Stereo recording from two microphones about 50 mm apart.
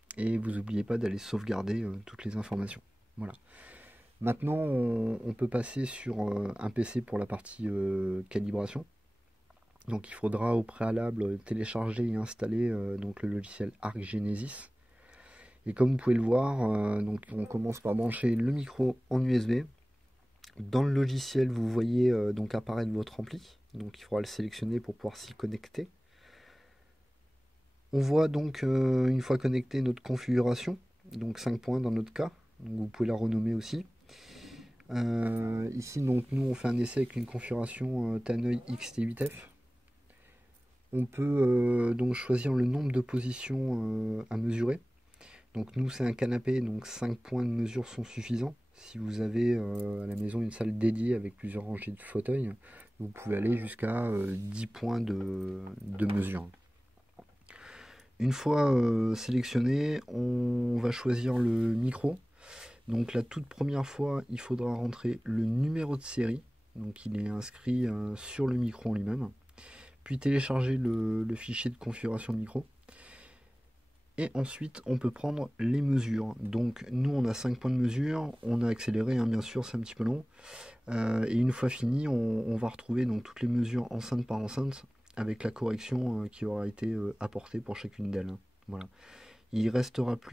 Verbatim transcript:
Et vous n'oubliez pas d'aller sauvegarder euh, toutes les informations. Voilà. Maintenant, on, on peut passer sur euh, un P C pour la partie euh, calibration. Donc il faudra au préalable télécharger et installer euh, donc, le logiciel Arc Genesis. Et comme vous pouvez le voir, euh, donc on commence par brancher le micro en U S B. Dans le logiciel, vous voyez euh, donc apparaître votre ampli. Donc il faudra le sélectionner pour pouvoir s'y connecter. On voit donc euh, une fois connecté notre configuration, donc cinq points dans notre cas. Donc, vous pouvez la renommer aussi. Euh, ici donc nous on fait un essai avec une configuration euh, Tannoy X T huit F. On peut euh, donc choisir le nombre de positions euh, à mesurer. Donc nous c'est un canapé, donc cinq points de mesure sont suffisants. Si vous avez euh, à la maison une salle dédiée avec plusieurs rangées de fauteuils, vous pouvez aller jusqu'à euh, dix points de, de mesure. Une fois euh, sélectionné, on va choisir le micro. Donc la toute première fois, il faudra rentrer le numéro de série. Donc il est inscrit euh, sur le micro en lui-même. Puis télécharger le, le fichier de configuration micro. Et ensuite, on peut prendre les mesures. Donc nous, on a cinq points de mesure. On a accéléré, hein, bien sûr, c'est un petit peu long. Euh, et une fois fini, on, on va retrouver donc toutes les mesures enceinte par enceinte avec la correction euh, qui aura été euh, apportée pour chacune d'elles. Voilà. Il restera plus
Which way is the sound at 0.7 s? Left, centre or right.
Centre.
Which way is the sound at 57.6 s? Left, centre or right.
Centre.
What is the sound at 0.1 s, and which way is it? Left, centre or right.
Speech, right.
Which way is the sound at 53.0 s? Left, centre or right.
Right.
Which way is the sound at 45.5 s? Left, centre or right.
Centre.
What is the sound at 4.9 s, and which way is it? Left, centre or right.
Speech, right.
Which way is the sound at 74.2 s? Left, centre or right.
Right.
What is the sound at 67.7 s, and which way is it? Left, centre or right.
Speech, centre.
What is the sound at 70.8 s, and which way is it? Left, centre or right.
Speech, centre.